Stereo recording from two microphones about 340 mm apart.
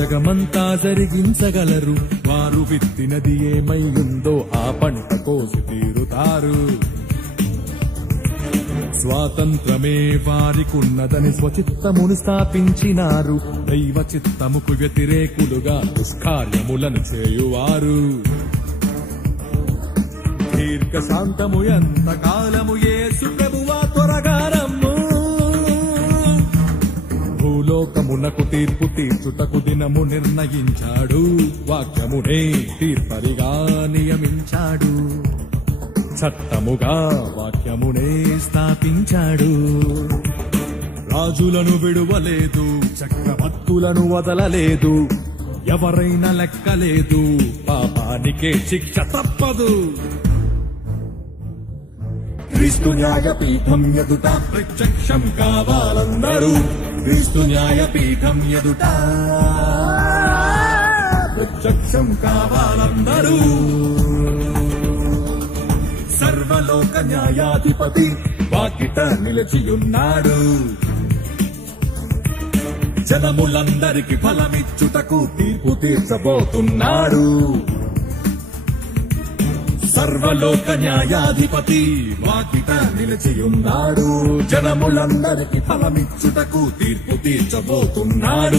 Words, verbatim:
జగమంతా జరిగించగలరు వారు విత్తినది ఏమై ఉందో ఆ పంట కోసి తీరుతారు స్వాతంత్రమే వారికున్నదని స్వచిత్తమును స్థాపించినారు దైవ చిత్తముకు వ్యతిరేకులుగా దుష్కార్యములను చేయువారు దీర్ఘశాంతము ఎంత కాలము యేసు ప్రభువా త్వరగా రమ్ము భూలోకమునకు తీర్పు తీర్చుటకు దినము నిర్ణయించాడు వాక్యమునే తీర్పరిగా నియమించాడు చట్టముగా వాక్యమునే స్థాపించాడు రాజులను విడువలేదు చక్రవర్తులను వదలలేదు ఎవరైనా లెక్కలేదు పాపానికే శిక్ష తప్పదు క్రీస్తు న్యాయపీఠం ఎదుట ప్రత్యక్షం కావాలందరూ క్రీస్తు న్యాయపీఠం ఎదుట ప్రత్యక్షం కావాలందరూ సర్వలోక న్యాయాధిపతి వాకిట నిలిచియున్నాడు జనములందరికి ఫలమిచ్చుటకు తీర్పు తీర్చబోతున్నాడు సర్వలోక న్యాయాధిపతి వాకిట నిలిచియున్నాడు జనములందరికి ఫలమిచ్చుటకు తీర్పు తీర్చబోతున్నాడు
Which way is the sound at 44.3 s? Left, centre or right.
Centre.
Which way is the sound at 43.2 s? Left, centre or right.
Centre.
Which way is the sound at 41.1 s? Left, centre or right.
Centre.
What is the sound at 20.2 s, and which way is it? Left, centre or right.
Music, centre.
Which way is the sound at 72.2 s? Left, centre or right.
Centre.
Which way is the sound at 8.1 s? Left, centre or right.
Centre.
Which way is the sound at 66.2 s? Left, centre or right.
Right.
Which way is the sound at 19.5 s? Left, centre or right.
Centre.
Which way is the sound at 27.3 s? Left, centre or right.
Centre.